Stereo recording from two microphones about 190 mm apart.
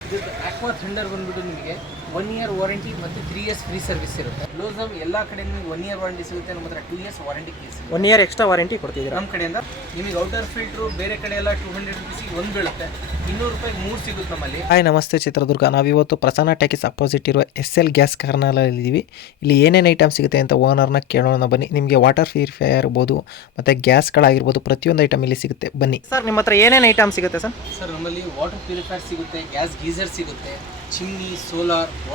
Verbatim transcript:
ಇದಕ್ಕೆ aqua thunder ಬಂದ್ಬಿಟ್ಟು ನಿಮಗೆ ಒನ್ ಇಯರ್ ವಾರಂಟಿ ಮತ್ತು ತ್ರೀ ಇಯರ್ಸ್ ಫ್ರೀ ಸರ್ವಿಸ್ ಇರುತ್ತೆ. ಬ್ಲೋಸಮ್ ಎಲ್ಲ ಕಡೆ ನಿಮಗೆ ಒನ್ ಇಯರ್ ವಾರಂಟಿ ಸಿಗುತ್ತೆ, ನಮ್ಮ ಹತ್ರ ಟೂ ಇಯರ್ಸ್ ವಾರಂಟಿ ಸಿಗುತ್ತೆ. ಒನ್ ಇಯರ್ ಎಕ್ಸ್ಟ್ರಾ ವಾರಂಟಿ ಕೊಡ್ತಿದ್ದೀರಾ ನಮ್ಮ ಕಡೆಯಿಂದ. ನಿಮಗೆ ಔಟರ್ ಫಿಲ್ಟ್ರು ಬೇರೆ ಕಡೆ ಎಲ್ಲ ಟೂ ಹಂಡ್ರೆಡ್ ರುಪೀಸಿಗೆ ಒಂದು ಬೀಳುತ್ತೆ, ಇನ್ನೂರು ರೂಪಾಯಿ ಮೂರು ಸಿಗುತ್ತೆ ನಮ್ಮಲ್ಲಿ. ಹಾಯ್ ನಮಸ್ತೆ ಚಿತ್ರದುರ್ಗ. ನಾವಿವತ್ತು ಪ್ರಸನ್ನ ಟಾಕೀಸ್ ಅಪೋಸಿಟ್ ಇರುವ ಎಸ್ ಎಲ್ ಗ್ಯಾಸ್ ಕಾರ್ನಲ್ಲಿದ್ದೀವಿ. ಇಲ್ಲಿ ಏನೇನು ಐಟಮ್ ಸಿಗುತ್ತೆ ಅಂತ ಓನರ್ನ ಕೇಳೋಣ ಬನ್ನಿ. ನಿಮಗೆ ವಾಟರ್ ಪ್ಯೂರಿಫೈಯರ್ ಇರ್ಬೋದು ಮತ್ತು ಗ್ಯಾಸ್ಗಳಾಗಿರ್ಬೋದು, ಪ್ರತಿಯೊಂದು ಐಟಮ್ ಇಲ್ಲಿ ಸಿಗುತ್ತೆ ಬನ್ನಿ. ಸರ್ ನಿಮ್ಮ ಹತ್ರ ಏನೇನು ಐಟಮ್ ಸಿಗುತ್ತೆ ಸರ್? ಸರ್ ನಮ್ಮಲ್ಲಿ ವಾಟರ್ ಪ್ಯೂರಿಫೈಯರ್ ಸಿಗುತ್ತೆ, ಗ್ಯಾಸ್ ಗೀಸರ್ ಸಿಗುತ್ತೆ, ಚಿಮ್ನಿ, ಸೋಲಾರ್,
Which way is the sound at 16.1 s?
55° left (ahead or behind).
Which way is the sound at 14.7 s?
55° left (ahead or behind).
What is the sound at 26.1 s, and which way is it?
Speech, 15° left (ahead or behind).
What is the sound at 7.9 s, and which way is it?
Speech, 20° left (ahead or behind).